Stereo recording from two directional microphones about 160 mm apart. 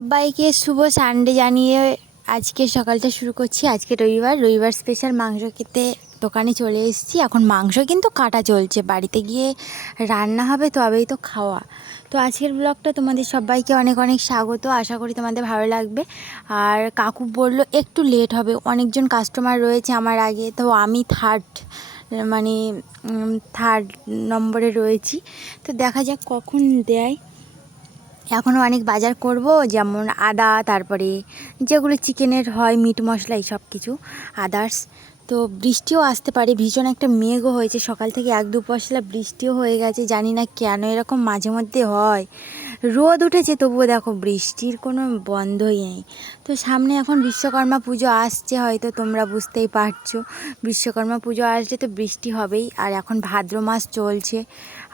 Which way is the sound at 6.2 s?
35° right (ahead or behind).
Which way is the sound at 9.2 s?
35° right (ahead or behind).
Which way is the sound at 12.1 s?
40° right (ahead or behind).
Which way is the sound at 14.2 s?
30° right (ahead or behind).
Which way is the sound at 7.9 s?
45° right (ahead or behind).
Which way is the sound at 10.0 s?
15° right (ahead or behind).